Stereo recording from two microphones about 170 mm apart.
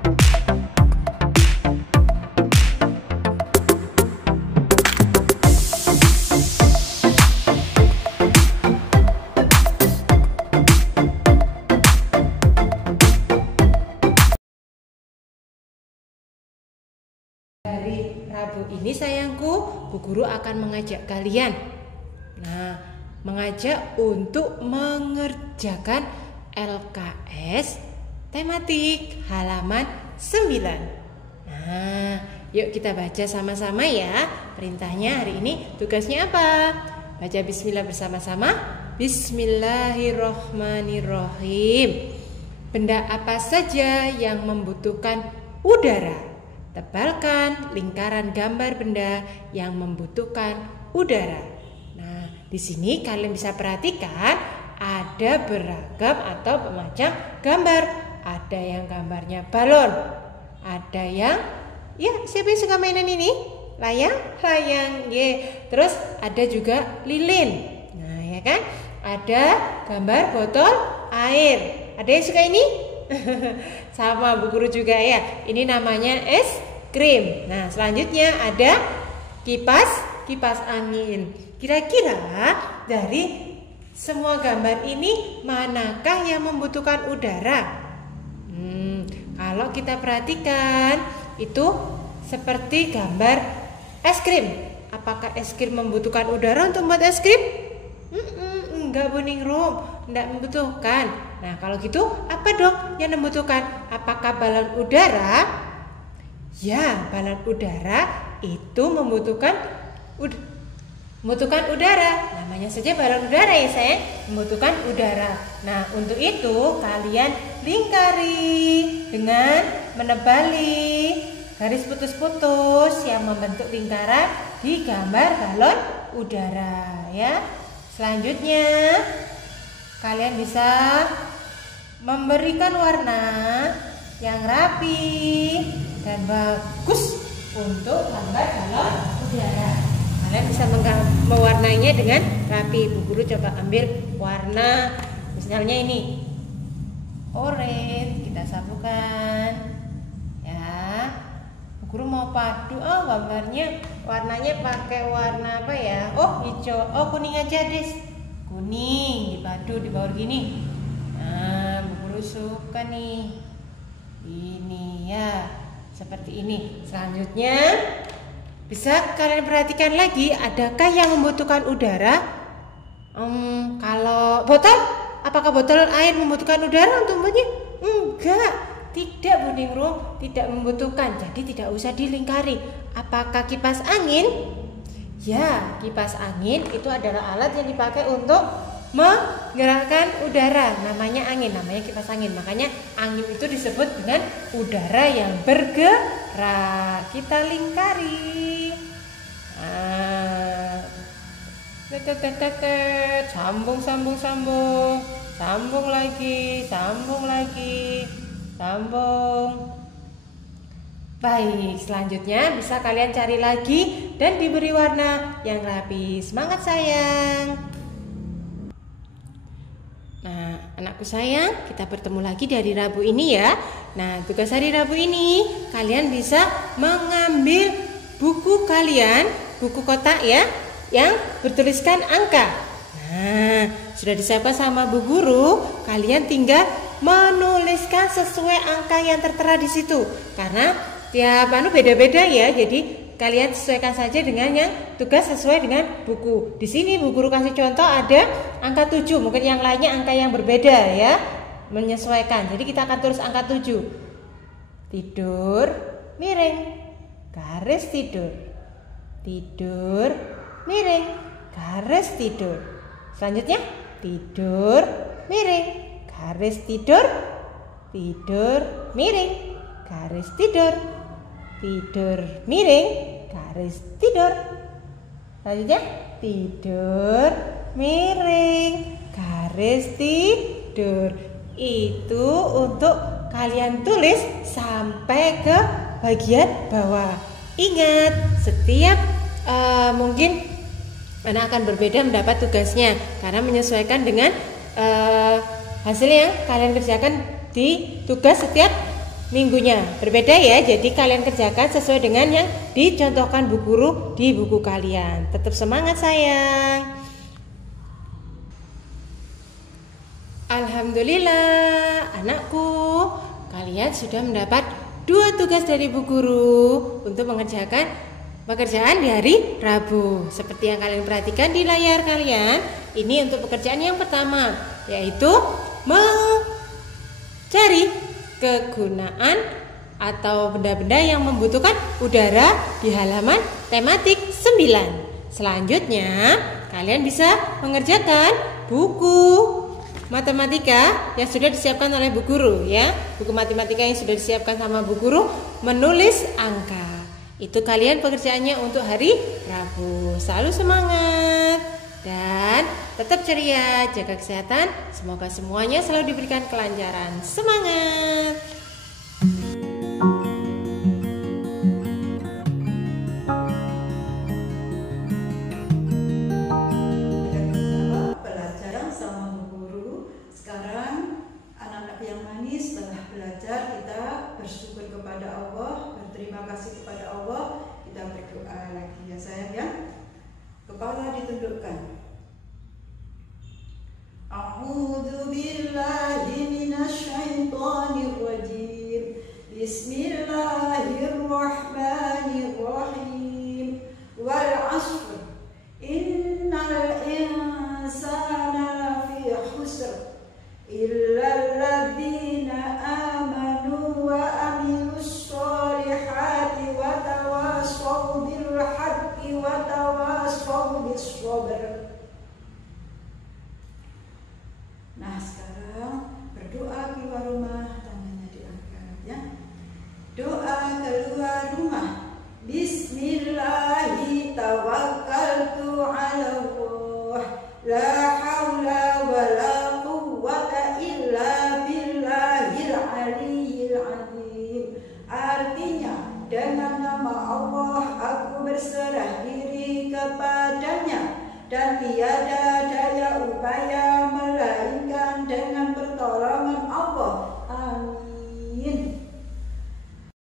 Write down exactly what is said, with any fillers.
Hari Rabu ini sayangku, Bu Guru akan mengajak kalian Nah, mengajak untuk mengerjakan L K S tematik halaman sembilan. Nah, yuk kita baca sama-sama ya. Perintahnya hari ini tugasnya apa? Baca bismillah bersama-sama. Bismillahirrohmanirrohim. Benda apa saja yang membutuhkan udara? Tebalkan lingkaran gambar benda yang membutuhkan udara. Nah, di sini kalian bisa perhatikan ada beragam atau macam gambar. Ada yang gambarnya balon. Ada yang, ya siapa yang suka mainan ini? Layang, layang, ye. Terus ada juga lilin. Nah, ya kan? Ada gambar botol air. Ada yang suka ini? Sama Bu Guru juga ya. Ini namanya es krim. Nah, selanjutnya ada kipas, kipas angin. Kira-kira dari semua gambar ini manakah yang membutuhkan udara? Hmm, kalau kita perhatikan itu seperti gambar es krim. Apakah es krim membutuhkan udara untuk membuat es krim? Hmm, enggak, Bu Ningrum, enggak membutuhkan. Nah, kalau gitu apa dong yang membutuhkan? Apakah balon udara? Ya, balon udara itu membutuhkan ud membutuhkan udara. Namanya saja balon udara ya sayang, membutuhkan udara. Nah, untuk itu kalian lingkari dengan menebali garis putus-putus yang membentuk lingkaran di gambar balon udara ya. Selanjutnya kalian bisa memberikan warna yang rapi dan bagus untuk gambar balon udara. Kalian bisa mewarnainya dengan rapi. Bu Guru coba ambil warna, misalnya ini orange, kita sapukan ya. Bu Guru mau padu, oh gambarnya warnanya pakai warna apa ya? Oh hijau, oh kuning aja Des, kuning dipadu di bawah gini. Nah, Bu Guru suka nih ini ya, seperti ini. Selanjutnya bisa kalian perhatikan lagi, adakah yang membutuhkan udara? Hmm, kalau botol, apakah botol air membutuhkan udara untuk membuatnya? Enggak, tidak Bu Ningrum, tidak membutuhkan. Jadi tidak usah dilingkari. Apakah kipas angin? Ya, kipas angin itu adalah alat yang dipakai untuk menggerakkan udara. Namanya angin, namanya kipas angin. Makanya angin itu disebut dengan udara yang bergerak. Kita lingkari. Nah, sambung, sambung, sambung, sambung lagi, sambung lagi, sambung. Baik, selanjutnya bisa kalian cari lagi dan diberi warna yang rapi. Semangat sayang. Nah, anakku sayang, kita bertemu lagi di hari Rabu ini ya. Nah, tugas hari Rabu ini kalian bisa mengambil buku kalian, buku kotak ya, yang bertuliskan angka. Nah, sudah disiapkan sama Bu Guru. Kalian tinggal menuliskan sesuai angka yang tertera di situ. Karena tiap anu beda-beda ya. Jadi kalian sesuaikan saja dengan yang tugas sesuai dengan buku. Di sini Bu Guru kasih contoh ada angka tujuh. Mungkin yang lainnya angka yang berbeda ya. Menyesuaikan. Jadi kita akan tulis angka tujuh. Tidur miring. Garis tidur. Tidur miring. Garis tidur. Selanjutnya tidur miring. Garis tidur. Tidur miring. Garis tidur. Tidur miring. Garis tidur. Selanjutnya tidur miring. Garis tidur. Itu untuk kalian tulis sampai ke bagian bawah. Ingat, setiap uh, mungkin anak akan berbeda mendapat tugasnya karena menyesuaikan dengan uh, hasil yang kalian kerjakan di tugas setiap minggunya. Berbeda ya, jadi kalian kerjakan sesuai dengan yang dicontohkan Bu Guru di buku kalian. Tetap semangat sayang. Alhamdulillah, anakku, kalian sudah mendapat dua tugas dari Bu Guru untuk mengerjakan pekerjaan di hari Rabu. Seperti yang kalian perhatikan di layar kalian, ini untuk pekerjaan yang pertama, yaitu mencari kegunaan atau benda-benda yang membutuhkan udara di halaman tematik sembilan. Selanjutnya, kalian bisa mengerjakan buku matematika yang sudah disiapkan oleh Bu Guru ya. Buku matematika yang sudah disiapkan sama Bu Guru menulis angka. Itu kalian pekerjaannya untuk hari Rabu. Selalu semangat dan tetap ceria, jaga kesehatan. Semoga semuanya selalu diberikan kelancaran. Semangat. Bersyukur kepada Allah, berterima kasih kepada Allah, kita berdoa lagi ya sayang ya. Kepala ditundukkan. A'udzu billahi minasyaitonir rajim. Bismillahirrahmanirrahim. Wal 'ashr. Innal insana lafi khusr. Illa alladzina amanu wa amilus solihati wa tawasaw bil haqqi wa tawasaw bis sabr. Nah, sekarang berdoa keluar rumah, tangannya diangkat ya. Doa keluar rumah. Bismillahi tawakkaltu 'ala Allah. La haula wa la quwwata illa billahil aliyyil azim. Artinya, dengan nama Allah aku berserah diri kepadanya dan tiada daya upaya melainkan dengan pertolongan Allah. Amin.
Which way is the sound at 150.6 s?
55° left (ahead or behind).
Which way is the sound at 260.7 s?
50° left (ahead or behind).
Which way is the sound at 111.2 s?
50° left (ahead or behind).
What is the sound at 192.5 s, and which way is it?
A woman's voice, 55° left (ahead or behind).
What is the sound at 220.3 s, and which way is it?
A woman's voice, 40° left (ahead or behind).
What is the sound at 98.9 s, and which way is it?
A woman's voice, 50° left (ahead or behind).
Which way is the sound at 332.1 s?
35° left (ahead or behind).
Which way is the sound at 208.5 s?
45° left (ahead or behind).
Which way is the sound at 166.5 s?
60° left (ahead or behind).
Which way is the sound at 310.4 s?
40° left (ahead or behind).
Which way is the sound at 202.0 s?
45° left (ahead or behind).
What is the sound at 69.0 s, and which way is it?
A woman's voice, 55° left (ahead or behind).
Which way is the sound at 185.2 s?
55° left (ahead or behind).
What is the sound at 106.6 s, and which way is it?
A woman's voice, 50° left (ahead or behind).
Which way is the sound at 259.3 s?
50° left (ahead or behind).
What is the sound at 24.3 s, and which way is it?
A woman's voice, 45° left (ahead or behind).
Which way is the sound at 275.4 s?
45° left (ahead or behind).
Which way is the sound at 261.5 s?
50° left (ahead or behind).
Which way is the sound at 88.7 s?
50° left (ahead or behind).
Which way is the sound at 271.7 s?
45° left (ahead or behind).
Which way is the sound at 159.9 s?
55° left (ahead or behind).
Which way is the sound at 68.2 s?
55° left (ahead or behind).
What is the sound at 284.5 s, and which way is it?
A woman's voice, 45° left (ahead or behind).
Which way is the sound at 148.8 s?
55° left (ahead or behind).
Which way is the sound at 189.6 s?
55° left (ahead or behind).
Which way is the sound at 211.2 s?
45° left (ahead or behind).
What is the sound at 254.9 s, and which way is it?
A woman's voice, 50° left (ahead or behind).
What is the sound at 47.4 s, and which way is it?
A woman's voice, 50° left (ahead or behind).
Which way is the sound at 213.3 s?
55° left (ahead or behind).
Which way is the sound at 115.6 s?
55° left (ahead or behind).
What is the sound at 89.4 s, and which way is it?
A woman's voice, 50° left (ahead or behind).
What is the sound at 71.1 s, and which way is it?
A woman's voice, 55° left (ahead or behind).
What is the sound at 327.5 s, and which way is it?
A woman's voice, 35° left (ahead or behind).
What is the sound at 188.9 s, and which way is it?
Speech, 55° left (ahead or behind).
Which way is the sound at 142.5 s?
60° left (ahead or behind).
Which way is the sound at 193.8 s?
50° left (ahead or behind).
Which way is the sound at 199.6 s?
50° left (ahead or behind).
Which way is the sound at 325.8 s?
35° left (ahead or behind).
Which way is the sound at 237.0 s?
45° left (ahead or behind).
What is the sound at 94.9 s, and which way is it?
A woman's voice, 55° left (ahead or behind).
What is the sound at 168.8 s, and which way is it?
A woman's voice, 55° left (ahead or behind).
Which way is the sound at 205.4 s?
45° left (ahead or behind).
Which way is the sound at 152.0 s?
50° left (ahead or behind).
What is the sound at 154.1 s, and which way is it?
A woman's voice, 60° left (ahead or behind).